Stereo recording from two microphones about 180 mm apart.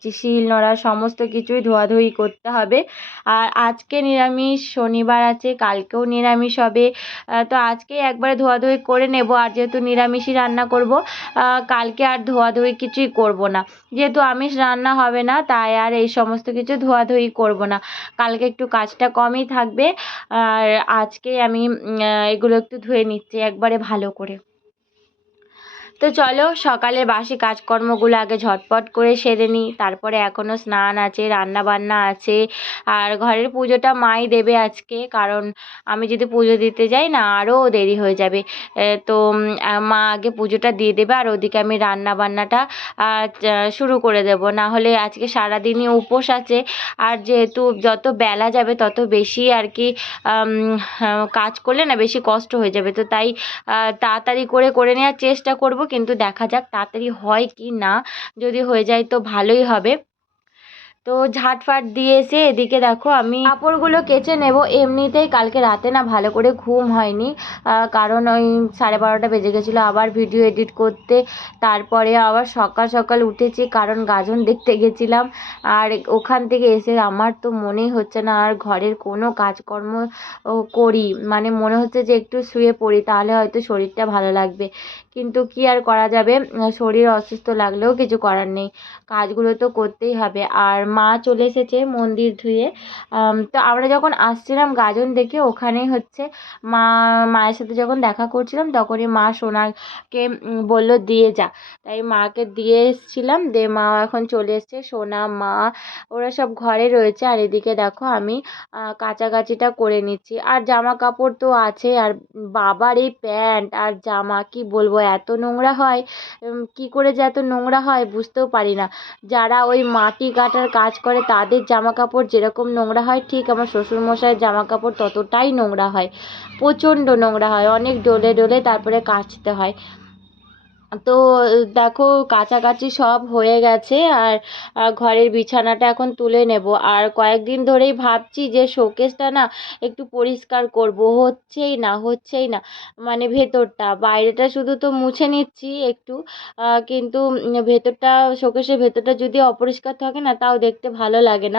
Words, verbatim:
যে শিল নোড়া সমস্ত কিছুই ধোয়াধুয়ি করতে হবে। আর আজকে নিরামিষ, শনিবার আছে, কালকেও নিরামিষ হবে, তো আজকে একবারে ধোয়াধুয়ি করে নেব। আর যেহেতু নিরামিষই রান্না করব, কালকে আর ধোয়াধুয়ি কিছুই করব না। যেহেতু আমিষ রান্না হবে না, তাই আর এই সমস্ত কিছু ধোয়াধুয়ি করব না। কালকে একটু কাজটা কমই থাকবে, আর আজকে আমি এগুলো একটু ধুয়ে নিচ্ছি একবারে ভালো করে। তো চলো সকালে বাসি কাজকর্মগুলো আগে ঝটপট করে সেরে নিই, তারপরে এখনও স্নান আছে, রান্না বান্না আছে, আর ঘরের পুজোটা মাই দেবে আজকে, কারণ আমি যদি পুজো দিতে যাই না আরও দেরি হয়ে যাবে। তো মা আগে পুজোটা দিয়ে দেবে, আর ওদিকে আমি রান্না বান্নাটা শুরু করে দেব। না হলে আজকে সারাদিনই উপোস আছে, আর যেহেতু যত বেলা যাবে তত বেশি আর কি কাজ করলে না বেশি কষ্ট হয়ে যাবে। তো তাই তাড়াতাড়ি করে করে নেওয়ার চেষ্টা করব, কিন্তু দেখা যাক তাড়াতাড়ি হয় কি না। যদি হয়ে যায় তো ভালোই হবে। তো ঝাঁটফাট দিয়ে এসে এদিকে দেখো আমি কাপড়গুলো কেচে নেব। এমনিতেই কালকে রাতে না ভালো করে ঘুম হয়নি, কারণ ওই সাড়ে বারোটা বেজে গেছিলো আবার ভিডিও এডিট করতে। তারপরে আবার সকাল সকাল উঠেছি, কারণ গাজন দেখতে গেছিলাম। আর ওখান থেকে এসে আমার তো মনেই হচ্ছে না আর ঘরের কোনো কাজকর্ম করি, মানে মনে হচ্ছে যে একটু শুয়ে পড়ি, তাহলে হয়তো শরীরটা ভালো লাগবে। কিন্তু কি আর করা যাবে, শরীর অসুস্থ লাগলেও কিছু করার নেই, কাজগুলো তো করতেই হবে। আর মা চলে এসেছে মন্দির ধুয়ে। তো আমরা যখন আসছিলাম গাজন দেখে, ওখানেই হচ্ছে মা মায়ের সাথে যখন দেখা করছিলাম তখনই মা সোনাকে বললো দিয়ে যা, তাই মাকে দিয়ে এসেছিলাম। দিয়ে মা এখন চলে এসছে, সোনা মা ওরা সব ঘরে রয়েছে। আর এদিকে দেখো আমি কাচাকাচিটা করে নিচ্ছি। আর জামা কাপড় তো আছে, আর বাবার এই প্যান্ট আর জামা কি বলবো এত নোংরা হয়, কি করে যে এত নোংরা হয় বুঝতেও পারি না। যারা ওই মাটি কাটার কাজ করে তাদের জামা কাপড় যেরকম নোংরা হয়, ঠিক আমার শ্বশুরমশাইয়ের জামা কাপড় ততটাই নোংরা হয়, প্রচণ্ড নোংরা হয়, অনেক ডলে ডলে তারপরে কাচতে হয়। তো দেখো কাছাকাছি সব হয়ে গেছে, আর ঘরের বিছানাটা এখন তুলে নেব। আর কয়েকদিন ধরেই ভাবছি যে শোকেসটা না একটু পরিষ্কার করব, হচ্ছেই না হচ্ছেই না মানে ভেতরটা, বাইরেটা শুধু তো মুছে নিচ্ছি একটু, কিন্তু ভেতরটা শোকেসের ভেতরটা যদি অপরিষ্কার থাকে না তাও দেখতে ভালো লাগে না।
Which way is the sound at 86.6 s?
15° left (ahead or behind).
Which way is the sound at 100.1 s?
45° left (ahead or behind).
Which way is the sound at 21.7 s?
Centre (ahead or behind).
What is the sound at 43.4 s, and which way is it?
A woman's voice, 5° left (ahead or behind).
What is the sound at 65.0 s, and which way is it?
A woman's voice, 25° left (ahead or behind).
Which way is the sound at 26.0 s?
10° left (ahead or behind).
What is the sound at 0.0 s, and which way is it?
Speech, 15° left (ahead or behind).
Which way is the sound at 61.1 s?
10° left (ahead or behind).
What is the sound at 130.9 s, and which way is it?
Speech, 25° left (ahead or behind).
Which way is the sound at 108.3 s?
20° left (ahead or behind).